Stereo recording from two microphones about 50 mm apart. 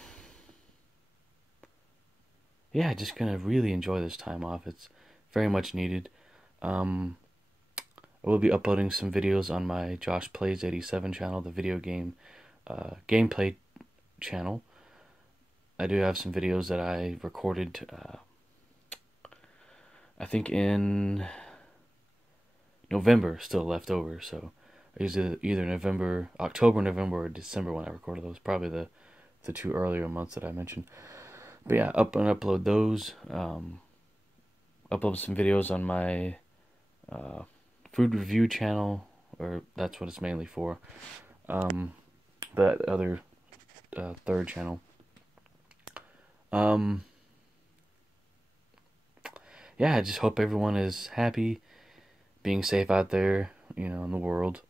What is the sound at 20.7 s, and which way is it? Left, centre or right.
Speech, centre.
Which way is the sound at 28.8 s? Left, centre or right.
Centre.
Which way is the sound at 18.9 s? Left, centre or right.
Left.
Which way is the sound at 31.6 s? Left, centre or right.
Right.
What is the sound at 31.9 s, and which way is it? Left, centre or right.
Speech, centre.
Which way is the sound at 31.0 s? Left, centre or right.
Right.